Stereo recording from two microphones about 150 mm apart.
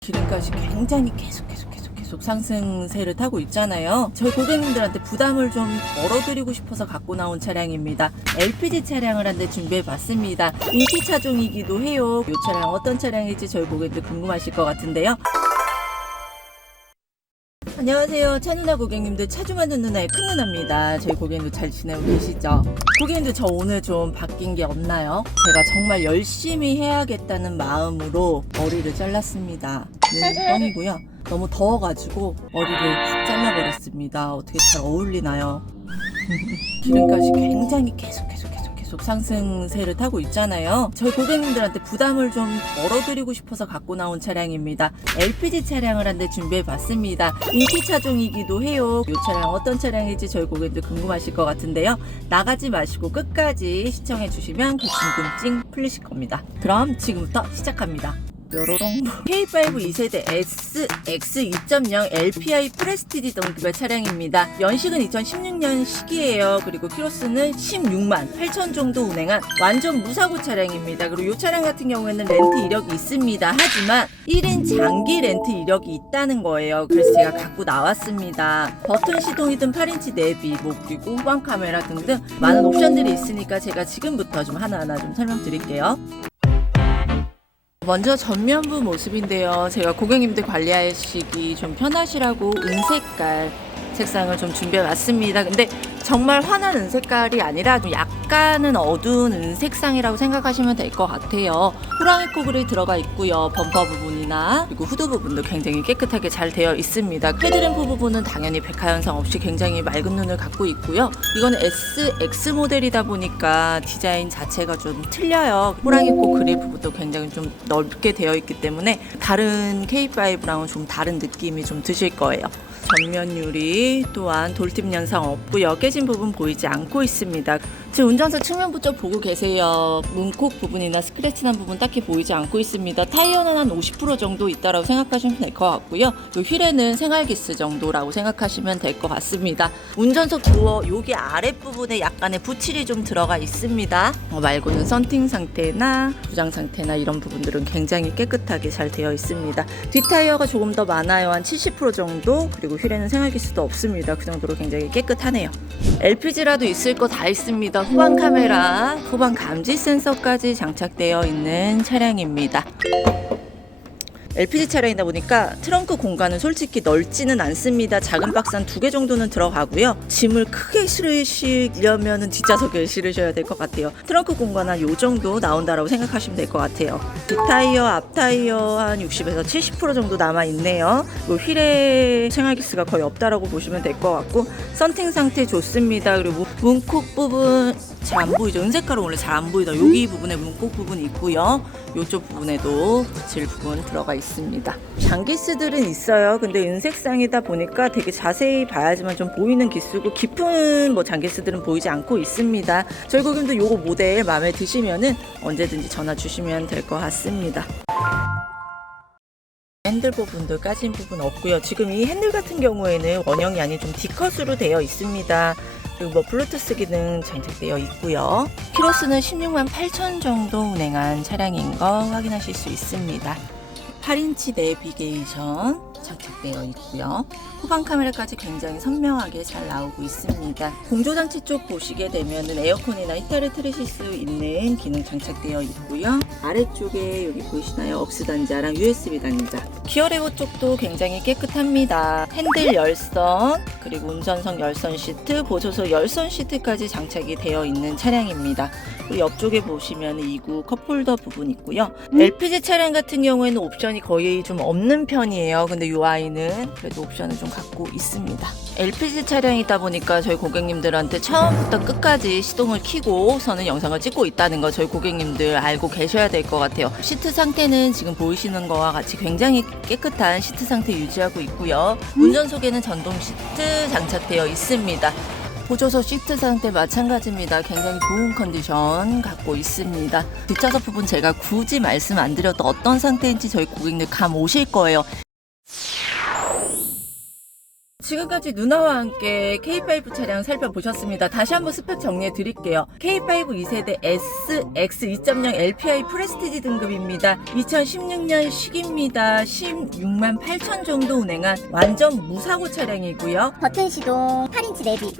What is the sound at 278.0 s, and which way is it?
Speech, centre (ahead or behind).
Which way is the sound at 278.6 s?
25° left (ahead or behind).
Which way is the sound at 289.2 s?
Centre (ahead or behind).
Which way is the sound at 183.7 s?
5° right (ahead or behind).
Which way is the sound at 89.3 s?
15° right (ahead or behind).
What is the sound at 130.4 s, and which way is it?
Speech, 55° right (ahead or behind).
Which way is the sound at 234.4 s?
50° right (ahead or behind).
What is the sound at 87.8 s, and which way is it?
Speech, 20° right (ahead or behind).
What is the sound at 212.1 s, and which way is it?
Speech, 10° right (ahead or behind).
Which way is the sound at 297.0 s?
5° right (ahead or behind).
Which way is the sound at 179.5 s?
15° right (ahead or behind).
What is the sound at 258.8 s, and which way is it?
Speech, 10° left (ahead or behind).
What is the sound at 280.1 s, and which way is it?
Speech, 30° left (ahead or behind).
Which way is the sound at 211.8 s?
20° right (ahead or behind).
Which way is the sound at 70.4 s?
Centre (ahead or behind).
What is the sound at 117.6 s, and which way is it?
Speech, 25° right (ahead or behind).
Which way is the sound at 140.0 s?
Centre (ahead or behind).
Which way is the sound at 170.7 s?
20° left (ahead or behind).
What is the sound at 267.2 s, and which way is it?
Speech, 30° left (ahead or behind).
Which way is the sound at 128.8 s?
35° right (ahead or behind).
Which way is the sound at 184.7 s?
15° right (ahead or behind).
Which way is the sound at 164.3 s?
Centre (ahead or behind).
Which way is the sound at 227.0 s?
25° right (ahead or behind).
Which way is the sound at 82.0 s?
Centre (ahead or behind).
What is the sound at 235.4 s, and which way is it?
Speech, 30° right (ahead or behind).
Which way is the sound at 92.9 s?
30° right (ahead or behind).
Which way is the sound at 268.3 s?
15° left (ahead or behind).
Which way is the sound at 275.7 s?
20° left (ahead or behind).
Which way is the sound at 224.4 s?
30° right (ahead or behind).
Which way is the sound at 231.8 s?
35° right (ahead or behind).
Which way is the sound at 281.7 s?
20° left (ahead or behind).